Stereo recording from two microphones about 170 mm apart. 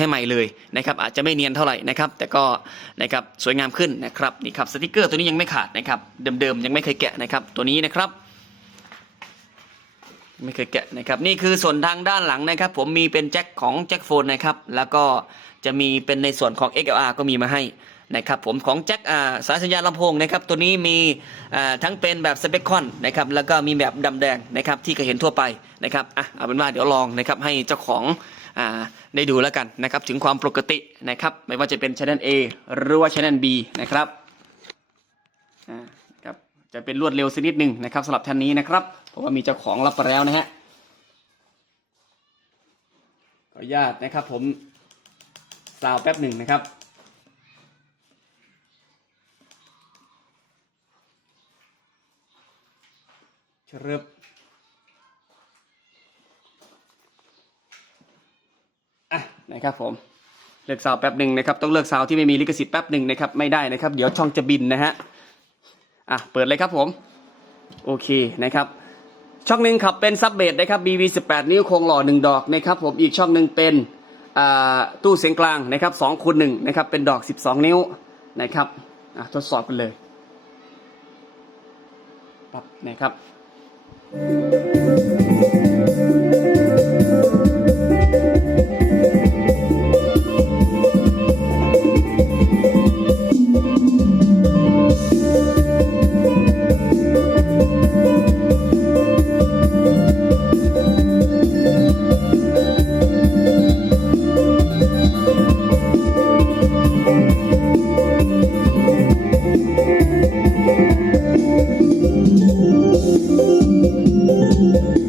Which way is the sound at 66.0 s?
15° left (ahead or behind).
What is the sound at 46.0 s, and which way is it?
Speech, 60° left (ahead or behind).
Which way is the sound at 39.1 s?
40° left (ahead or behind).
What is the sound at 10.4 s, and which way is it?
A man's voice, 10° right (ahead or behind).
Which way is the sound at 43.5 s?
60° left (ahead or behind).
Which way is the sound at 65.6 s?
25° left (ahead or behind).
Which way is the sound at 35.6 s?
5° right (ahead or behind).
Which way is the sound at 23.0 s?
10° right (ahead or behind).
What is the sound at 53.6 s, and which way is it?
Speech, 65° left (ahead or behind).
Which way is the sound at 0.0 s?
Centre (ahead or behind).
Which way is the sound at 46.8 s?
45° left (ahead or behind).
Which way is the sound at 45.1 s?
45° left (ahead or behind).